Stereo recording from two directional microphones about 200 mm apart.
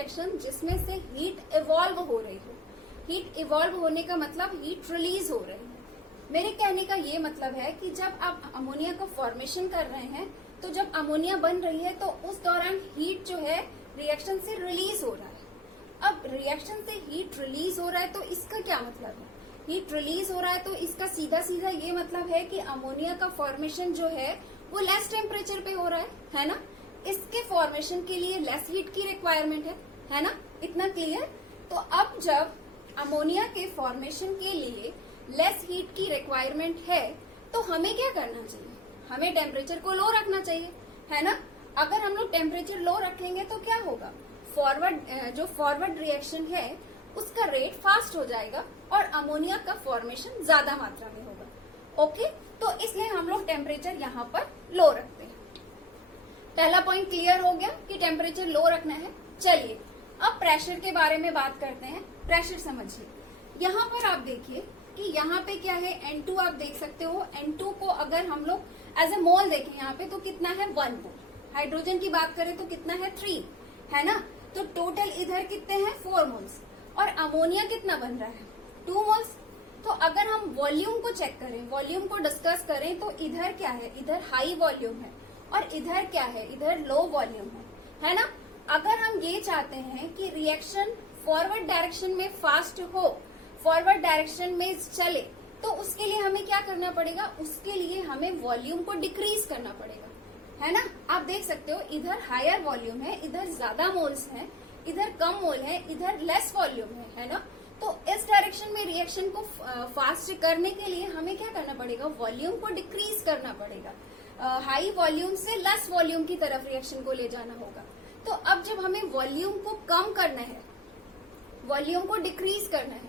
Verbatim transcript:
Reaction जिसमें से heat evolve हो रही हो। हीट इवॉल्व होने का मतलब हीट रिलीज हो रही है। मेरे कहने का ये मतलब है कि जब आप अमोनिया का फॉर्मेशन कर रहे हैं तो जब अमोनिया बन रही है तो उस दौरान हीट जो है रिएक्शन से रिलीज हो रहा है। अब रिएक्शन से हीट रिलीज हो रहा है तो इसका क्या मतलब है? हीट रिलीज हो रहा है तो इसका सीधा सीधा ये मतलब है कि अमोनिया का फॉर्मेशन जो है वो लेस टेम्परेचर पे हो रहा है, है ना। इसके फॉर्मेशन के लिए लेस हीट की रिक्वायरमेंट है, है ना। इतना क्लियर? तो अब जब अमोनिया के फॉर्मेशन के लिए लेस हीट की रिक्वायरमेंट है तो हमें क्या करना चाहिए? हमें टेम्परेचर को लो रखना चाहिए, है ना। अगर हम लोग टेम्परेचर लो रखेंगे तो क्या होगा? फॉरवर्ड जो फॉरवर्ड रिएक्शन है उसका रेट फास्ट हो जाएगा और अमोनिया का फॉर्मेशन ज्यादा मात्रा में होगा। ओके, तो इसलिए हम लोग टेम्परेचर यहाँ पर लो रखते हैं। पहला पॉइंट क्लियर हो गया कि टेम्परेचर लो रखना है। चलिए अब प्रेशर के बारे में बात करते हैं। प्रेशर समझिए, यहाँ पर आप देखिए कि यहाँ पे क्या है, एन टू आप देख सकते हो। एन टू को अगर हम लोग एज ए मोल देखें यहाँ पे तो कितना है, वन मोल। हाइड्रोजन की बात करें तो कितना है, थ्री, है ना। तो टोटल इधर कितने हैं, फोर मोल्स। और अमोनिया कितना बन रहा है, टू मोल्स। तो अगर हम वॉल्यूम को चेक करें, वॉल्यूम को डिस्कस करें तो इधर क्या है, इधर हाई वॉल्यूम है और इधर क्या है, इधर लो वॉल्यूम है, है ना। अगर हम ये चाहते हैं कि रिएक्शन फॉरवर्ड डायरेक्शन में फास्ट हो, फॉरवर्ड डायरेक्शन में चले, तो उसके लिए हमें क्या करना पड़ेगा? उसके लिए हमें वॉल्यूम को डिक्रीज करना पड़ेगा, है ना। आप देख सकते हो इधर हायर वॉल्यूम है, इधर ज्यादा मोल्स हैं, इधर कम मोल है, इधर लेस वॉल्यूम है, है ना। तो इस डायरेक्शन में रिएक्शन को फास्ट करने के लिए हमें क्या करना पड़ेगा? वॉल्यूम को डिक्रीज करना पड़ेगा। हाई वॉल्यूम से लेस वॉल्यूम की तरफ रिएक्शन को ले जाना होगा। तो अब जब हमें वॉल्यूम को कम करना है, वॉल्यूम को डिक्रीज करना है,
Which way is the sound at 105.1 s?
20° right (ahead or behind).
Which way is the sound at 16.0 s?
20° right (ahead or behind).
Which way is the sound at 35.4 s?
20° right (ahead or behind).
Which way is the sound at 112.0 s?
20° right (ahead or behind).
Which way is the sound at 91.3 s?
20° right (ahead or behind).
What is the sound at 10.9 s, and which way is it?
A woman's voice, 20° right (ahead or behind).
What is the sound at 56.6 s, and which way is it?
A woman's voice, 20° right (ahead or behind).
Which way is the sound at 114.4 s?
20° right (ahead or behind).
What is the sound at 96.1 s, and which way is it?
A woman's voice, 20° right (ahead or behind).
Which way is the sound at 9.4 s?
20° right (ahead or behind).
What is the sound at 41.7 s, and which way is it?
A woman's voice, 25° right (ahead or behind).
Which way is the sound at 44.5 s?
15° right (ahead or behind).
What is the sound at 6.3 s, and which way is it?
A woman's voice, 20° right (ahead or behind).